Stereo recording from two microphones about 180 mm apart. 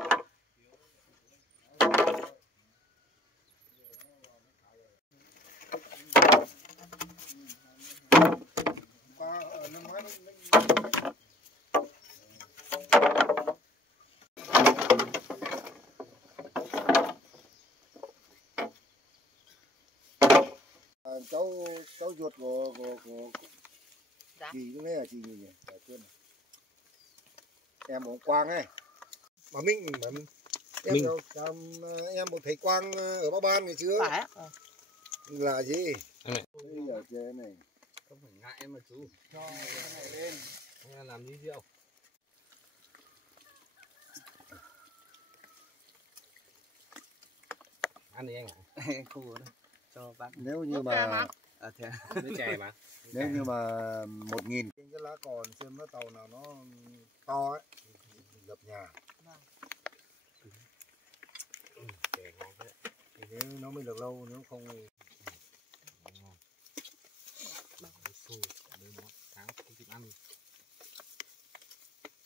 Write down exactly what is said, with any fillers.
cháu cháu ruột của của của dạ. Chị đấy là chị gì nhỉ? Em của Quang ấy. Mà mình mà em mình. Đâu, em một thầy Quang ở Bắc Ban ngày xưa. Phải á. À. Là gì? Này. Bây giờ cái này không phải ngại em mà chú. Cho cái này lên. Nghe làm gì rượu. Ăn đi anh ạ. Không đâu. Cho bác. Nếu như mà à, thế nước chè mà. Nếu như mà một nghìn cái lá còn xem nó tàu nào nó to ấy thì lập nhà. Ừ, chè ngon thế. Thì nếu nó mới được lâu, nếu không thì ngon. Bằng cái xôi để nó sáng không kịp ăn.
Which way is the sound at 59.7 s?
10° left (ahead or behind).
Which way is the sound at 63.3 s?
5° right (ahead or behind).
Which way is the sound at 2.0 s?
5° left (ahead or behind).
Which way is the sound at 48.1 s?
30° right (ahead or behind).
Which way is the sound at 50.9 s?
15° right (ahead or behind).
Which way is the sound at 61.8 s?
30° right (ahead or behind).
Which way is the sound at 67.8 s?
25° right (ahead or behind).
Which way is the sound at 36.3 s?
30° left (ahead or behind).